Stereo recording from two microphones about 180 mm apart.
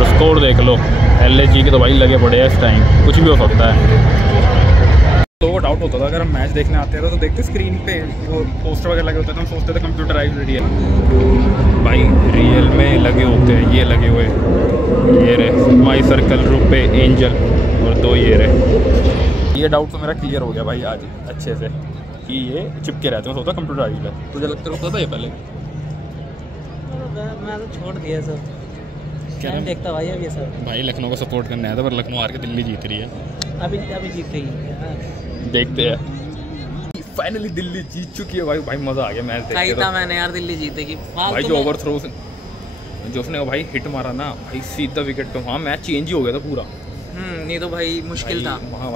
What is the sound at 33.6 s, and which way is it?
Speech, 5° right (ahead or behind).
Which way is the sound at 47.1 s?
5° right (ahead or behind).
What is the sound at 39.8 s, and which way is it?
Speech, 15° right (ahead or behind).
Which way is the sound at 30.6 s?
55° right (ahead or behind).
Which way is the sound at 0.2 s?
30° right (ahead or behind).